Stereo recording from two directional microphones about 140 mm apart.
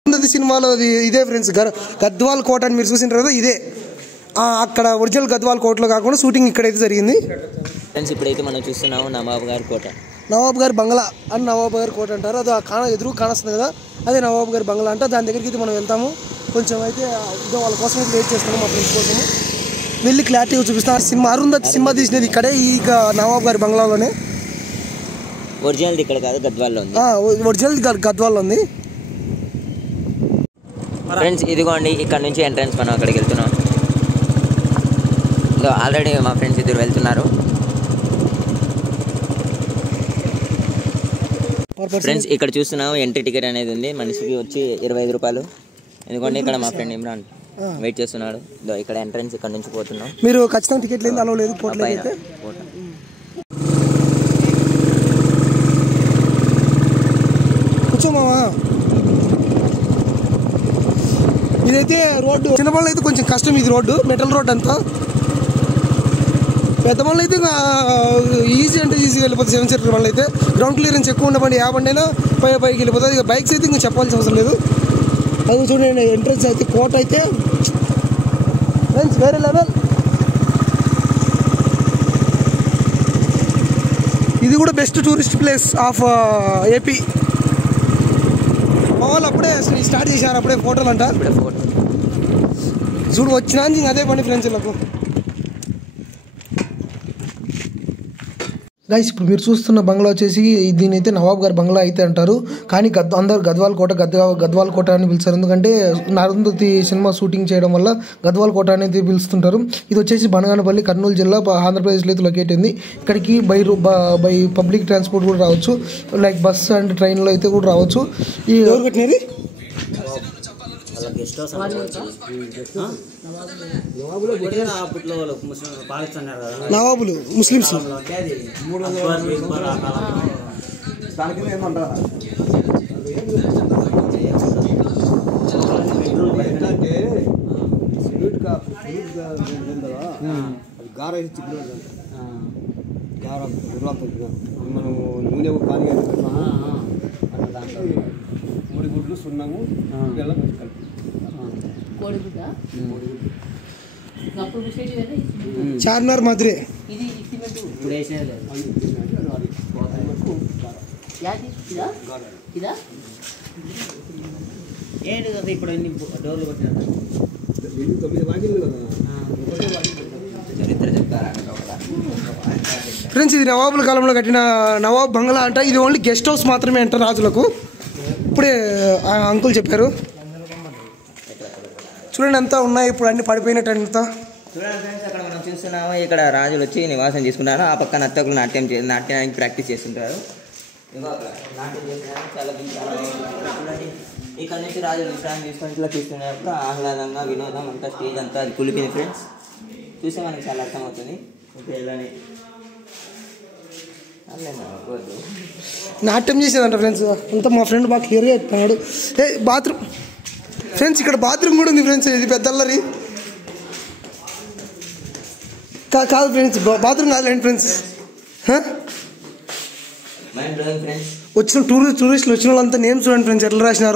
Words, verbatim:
సినిమాలో ఇదే ఫ్రెండ్స్, గద్వాల్ కోట అని మీరు చూసిన తర్వాత ఇదే అక్కడ ఒరిజినల్ గద్వాల్ కోటలో కాకుండా షూటింగ్ ఇక్కడైతే జరిగింది ఫ్రెండ్స్. ఇప్పుడైతే మనం చూస్తున్నాము నవాబ్ గారి కోట, నవాబ్ గారి బంగ్లా అని నవాబ్ గారి కోట అంటారు. అది కాన ఎదురు కానొస్తుంది కదా, అదే నవాబ్ గారి బంగ్లా అంట. దాని దగ్గరికి అయితే మనం వెళ్తాము. కొంచెం అయితే ఇదో వాళ్ళ కోసం అయితే వెయిట్ చేస్తాము, మా ఫ్రెండ్స్ కోసము. వెళ్ళి క్లారిటీగా చూపిస్తాను. సినిమా అరుంధతి సినిమా తీసినది ఇక్కడే, ఈ నవాబ్ గారి బంగ్లాలోనే. ఒరిజినల్ ఇక్కడ కాదు, గద్వాల్లో ఉంది. ఒరిజినల్ గద్వాల్లో ఉంది ఫ్రెండ్స్. ఇదిగోండి ఇక్కడ నుంచి ఎంట్రన్స్, మనం అక్కడికి వెళ్తున్నాం. ఆల్రెడీ మా ఫ్రెండ్స్ ఇద్దరు వెళ్తున్నారు ఫ్రెండ్స్. ఇక్కడ చూస్తున్నాము ఎంట్రీ టికెట్ అనేది ఉంది, మనిషికి వచ్చి ఇరవై ఐదు రూపాయలు. ఎందుకంటే ఇక్కడ మా ఫ్రెండ్ ఇమ్రాన్ వెయిట్ చేస్తున్నాడు. ఇక్కడ ఎంట్రన్స్ ఇక్కడ నుంచి పోతున్నాం. మీరు ఖచ్చితంగా టికెట్ లేదు, అలౌ లేదు. కూర్చోమావా. ఇదైతే రోడ్డు, చిన్న పనులు అయితే కొంచెం కష్టం. ఇది రోడ్డు మెటల్ రోడ్ అంతా. పెద్ద పనులు అయితే ఈజీ అంటే ఈజీగా వెళ్ళిపోతుంది. సెవెన్ సీటర్ పనులు అయితే గ్రౌండ్ క్లియరెన్స్ ఎక్కువ ఉండబండి, యా బండి అయినా పై పైకి వెళ్ళిపోతుంది. ఇక బైక్స్ అయితే ఇంకా చెప్పాల్సిన అవసరం లేదు. అది చూడండి ఎంట్రన్స్ అయితే కోట అయితే ఫ్రెండ్స్ వేరే లెవెల్. ఇది కూడా best tourist place of AP. మా వాళ్ళు అప్పుడే స్టార్ట్ చేశారు, అప్పుడే ఫోటోలు అంట. చూడు వచ్చినా అదే పని ఫ్రెండ్స్ వీళ్ళకు. గైస్ ఇప్పుడు మీరు చూస్తున్న బంగ్లా వచ్చేసి దీని అయితే నవాబ్ గారి బంగ్లా అయితే అంటారు. కానీ గద్ అందరు గద్వాల్ కోట గద్వా గద్వాల్ కోట అని పిలుస్తారు. ఎందుకంటే అరుంధతి సినిమా షూటింగ్ చేయడం వల్ల గద్వాల్ కోట అనేది పిలుస్తుంటారు. ఇది వచ్చేసి బనగానపల్లి, కర్నూలు జిల్లా, ఆంధ్రప్రదేశ్లో అయితే లొకేట్ అయింది. ఇక్కడికి బై బై పబ్లిక్ ట్రాన్స్పోర్ట్ కూడా రావచ్చు, లైక్ బస్ అండ్ ట్రైన్లో అయితే కూడా రావచ్చు. ఈ ఎవరు కట్టినది నవాబులు ముస్లిమ్స్. మనం నూనె పానీ మూడు గుడ్లు సున్నాము బెల్లం కలిపి చార్మినార్ మాదిరి ఏంటి కదా ఇప్పుడు అన్ని డోర్లు కొట్టినా తొమ్మిది వాకిళ్ళు కదా. ఫ్రెండ్స్ ఇది నవాబుల కాలంలో కట్టిన నవాబ్ బంగ్లా అంట. ఇది ఓన్లీ గెస్ట్ హౌస్ మాత్రమే అంట రాజులకు. ఇప్పుడే అంకుల్ చెప్పారు. చూడండి అంతా ఉన్నాయి, ఇప్పుడు అన్ని పడిపోయినట్టు అంతా. అక్కడ మనం చూస్తున్నాము ఇక్కడ రాజులు వచ్చి నివాసం చేసుకుంటారు. ఆ పక్క నర్తకులు నాట్యం నాట్యానికి ప్రాక్టీస్ చేస్తుంటారు. ఇక్కడ నుంచి రాజులు విశ్రాంతి తీసుకొని ఇట్లా తీసుకునేటప్పుడు ఆహ్లాదంగా వినోదం అంతా స్టేజ్ అంతా అది కులిపింది ఫ్రెండ్స్. చూస్తే మనకి చాలా అర్థమవుతుంది. ఇలానే నాట్యం చేసేదంట ఫ్రెండ్స్ అంతా. మా ఫ్రెండ్ బాగా క్లియర్గా చెప్తున్నాడు. ఏ బాత్రూమ్ ఫ్రెండ్స్, ఇక్కడ బాత్రూమ్ కూడా ఉంది ఫ్రెండ్స్. ఇది పెద్దల్లరి కాదు ఫ్రెండ్స్, బాత్రూమ్ కాదులేండి ఫ్రెండ్స్. వచ్చిన టూరిస్ట్ టూరిస్టులు వచ్చిన వాళ్ళంతా నేమ్స్ చూడండి ఫ్రెండ్స్ ఎట్లా రాసినారు.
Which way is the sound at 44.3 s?
25° left (ahead or behind).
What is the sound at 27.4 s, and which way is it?
Speech, 15° right (ahead or behind).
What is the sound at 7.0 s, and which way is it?
Speech, 30° left (ahead or behind).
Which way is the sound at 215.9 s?
45° left (ahead or behind).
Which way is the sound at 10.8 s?
25° right (ahead or behind).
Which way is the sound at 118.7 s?
60° left (ahead or behind).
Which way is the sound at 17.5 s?
35° right (ahead or behind).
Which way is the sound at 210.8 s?
15° left (ahead or behind).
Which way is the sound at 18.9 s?
70° left (ahead or behind).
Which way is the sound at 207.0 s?
60° left (ahead or behind).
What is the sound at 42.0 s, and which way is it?
Speech, centre (ahead or behind).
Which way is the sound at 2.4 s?
20° left (ahead or behind).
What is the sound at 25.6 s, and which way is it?
Speech, 40° left (ahead or behind).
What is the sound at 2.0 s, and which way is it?
A man's voice, 45° left (ahead or behind).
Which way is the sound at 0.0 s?
35° left (ahead or behind).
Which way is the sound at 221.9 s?
25° left (ahead or behind).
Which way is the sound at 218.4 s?
30° left (ahead or behind).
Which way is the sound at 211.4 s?
40° left (ahead or behind).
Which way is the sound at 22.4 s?
15° right (ahead or behind).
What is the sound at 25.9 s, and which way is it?
Speech, 60° left (ahead or behind).